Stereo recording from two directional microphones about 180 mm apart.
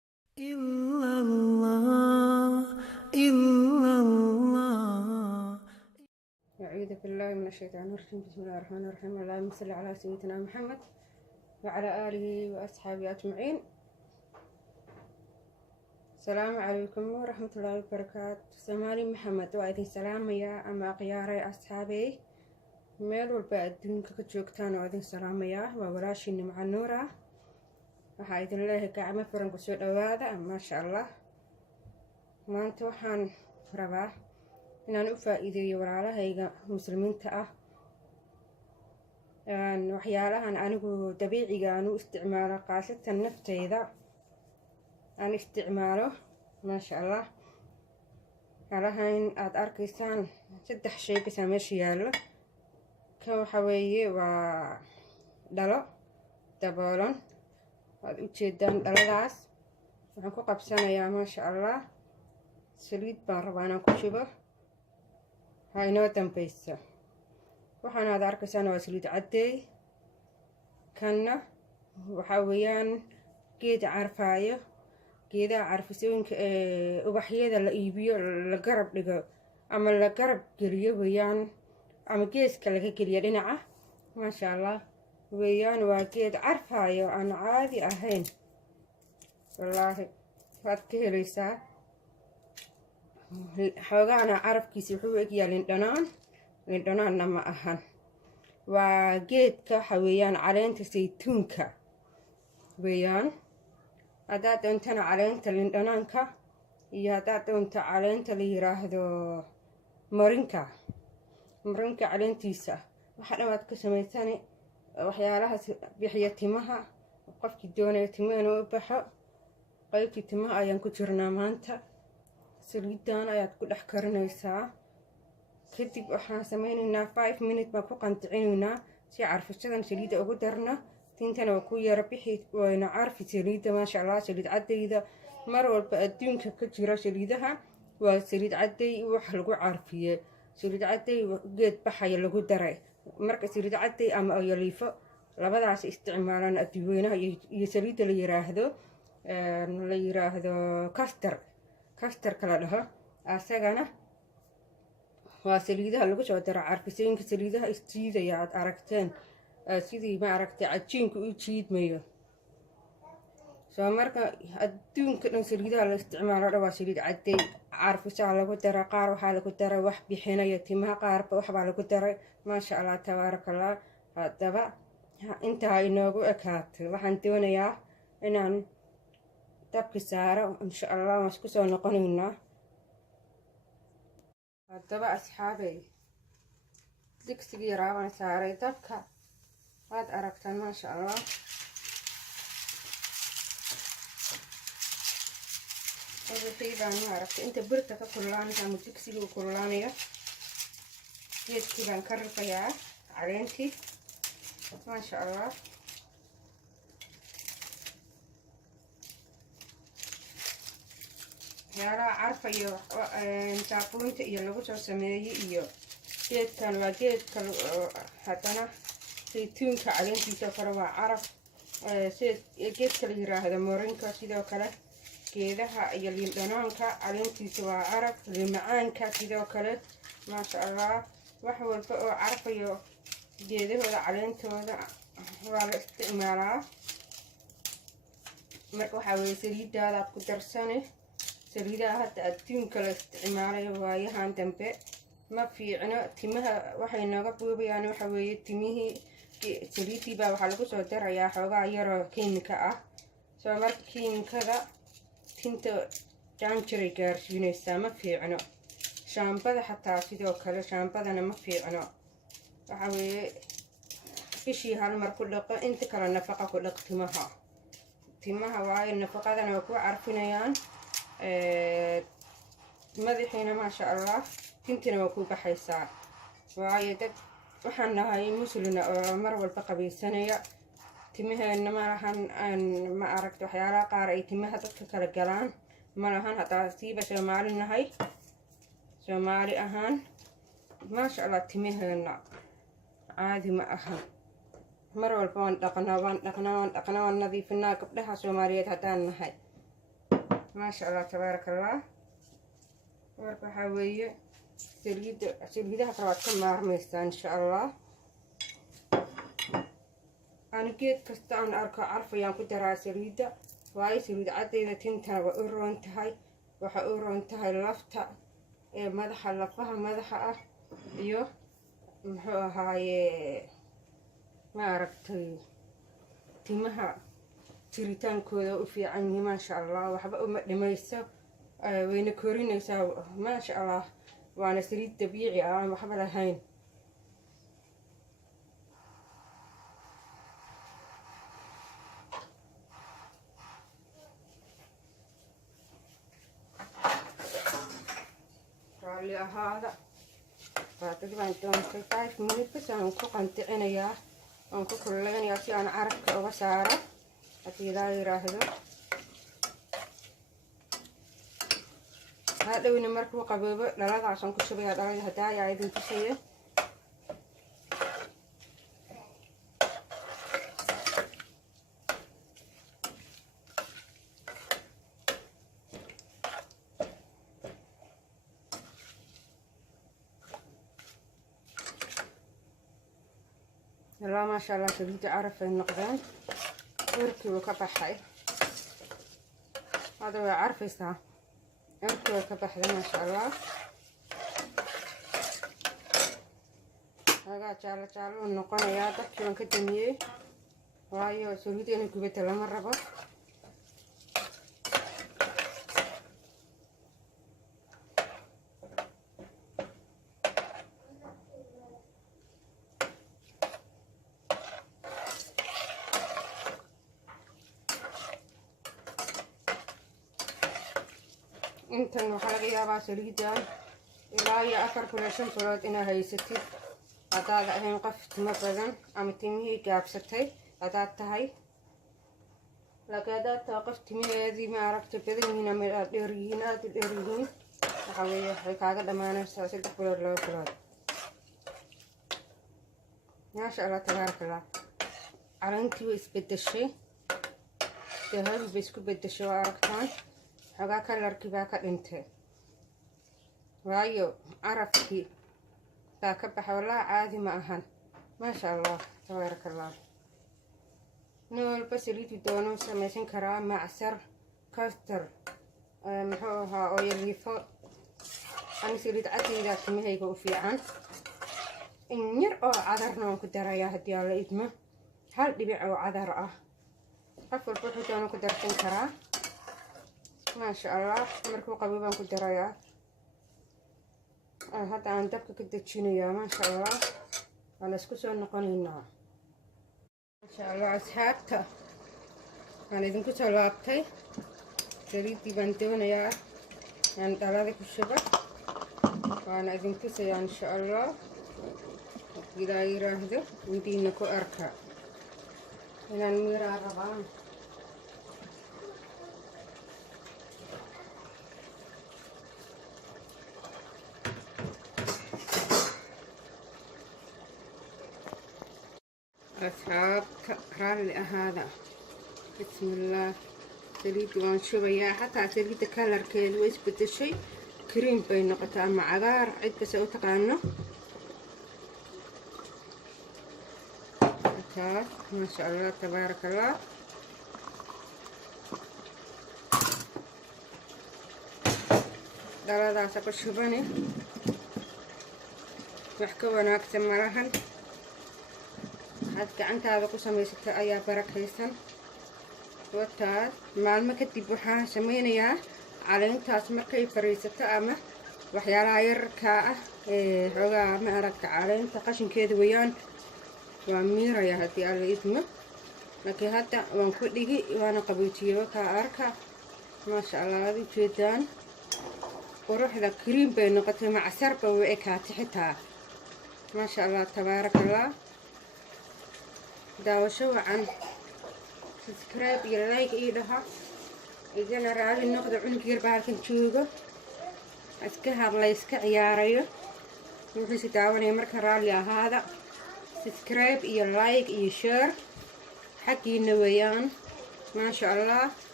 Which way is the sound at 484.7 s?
25° right (ahead or behind).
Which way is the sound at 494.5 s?
45° left (ahead or behind).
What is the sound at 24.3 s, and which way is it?
Speech, 50° left (ahead or behind).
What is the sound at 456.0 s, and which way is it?
Speech, 20° right (ahead or behind).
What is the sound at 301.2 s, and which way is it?
Speech, 50° right (ahead or behind).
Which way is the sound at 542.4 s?
55° left (ahead or behind).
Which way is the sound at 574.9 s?
50° left (ahead or behind).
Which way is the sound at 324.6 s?
20° right (ahead or behind).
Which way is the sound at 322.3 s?
35° right (ahead or behind).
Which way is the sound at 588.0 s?
55° left (ahead or behind).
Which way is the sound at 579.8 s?
55° left (ahead or behind).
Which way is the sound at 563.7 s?
55° left (ahead or behind).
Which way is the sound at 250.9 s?
40° right (ahead or behind).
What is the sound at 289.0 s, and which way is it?
Speech, 40° right (ahead or behind).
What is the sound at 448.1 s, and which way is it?
Speech, 25° right (ahead or behind).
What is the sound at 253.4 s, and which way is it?
Speech, 45° right (ahead or behind).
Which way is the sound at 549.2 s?
50° left (ahead or behind).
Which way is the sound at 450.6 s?
20° right (ahead or behind).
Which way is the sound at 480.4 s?
20° right (ahead or behind).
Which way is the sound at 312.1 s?
30° right (ahead or behind).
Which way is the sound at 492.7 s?
50° left (ahead or behind).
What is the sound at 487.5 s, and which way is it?
Speech, 30° right (ahead or behind).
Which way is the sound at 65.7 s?
40° left (ahead or behind).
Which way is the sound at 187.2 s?
20° right (ahead or behind).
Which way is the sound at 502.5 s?
45° left (ahead or behind).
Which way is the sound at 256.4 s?
45° right (ahead or behind).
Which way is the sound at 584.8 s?
60° left (ahead or behind).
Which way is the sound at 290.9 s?
40° right (ahead or behind).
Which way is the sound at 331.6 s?
40° right (ahead or behind).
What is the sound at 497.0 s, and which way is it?
Speech, 45° left (ahead or behind).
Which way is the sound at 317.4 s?
35° right (ahead or behind).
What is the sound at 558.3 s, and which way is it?
Speech, 55° left (ahead or behind).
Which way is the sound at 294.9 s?
30° right (ahead or behind).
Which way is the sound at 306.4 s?
20° right (ahead or behind).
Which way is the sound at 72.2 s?
40° left (ahead or behind).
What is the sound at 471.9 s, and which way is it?
Speech, 20° right (ahead or behind).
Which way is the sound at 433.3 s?
25° right (ahead or behind).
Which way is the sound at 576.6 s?
55° left (ahead or behind).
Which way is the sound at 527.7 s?
55° left (ahead or behind).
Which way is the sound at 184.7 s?
20° right (ahead or behind).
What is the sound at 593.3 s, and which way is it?
Speech, 50° left (ahead or behind).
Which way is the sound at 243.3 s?
45° right (ahead or behind).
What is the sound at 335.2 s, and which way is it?
Speech, 25° right (ahead or behind).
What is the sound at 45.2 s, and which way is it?
Speech, 45° left (ahead or behind).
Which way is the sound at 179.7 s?
40° left (ahead or behind).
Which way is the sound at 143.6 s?
40° left (ahead or behind).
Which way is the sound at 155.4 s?
40° left (ahead or behind).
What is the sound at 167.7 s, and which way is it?
A woman's voice, 45° left (ahead or behind).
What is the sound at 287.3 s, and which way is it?
Speech, 45° right (ahead or behind).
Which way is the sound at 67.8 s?
40° left (ahead or behind).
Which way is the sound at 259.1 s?
45° right (ahead or behind).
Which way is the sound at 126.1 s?
45° left (ahead or behind).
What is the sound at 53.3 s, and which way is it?
Speech, 45° left (ahead or behind).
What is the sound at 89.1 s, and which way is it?
Shuffling cards, 45° left (ahead or behind).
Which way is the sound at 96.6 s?
45° left (ahead or behind).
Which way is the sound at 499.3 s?
40° left (ahead or behind).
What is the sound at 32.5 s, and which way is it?
Speech, 45° left (ahead or behind).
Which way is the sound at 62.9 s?
45° left (ahead or behind).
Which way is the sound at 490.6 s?
50° left (ahead or behind).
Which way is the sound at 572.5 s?
55° left (ahead or behind).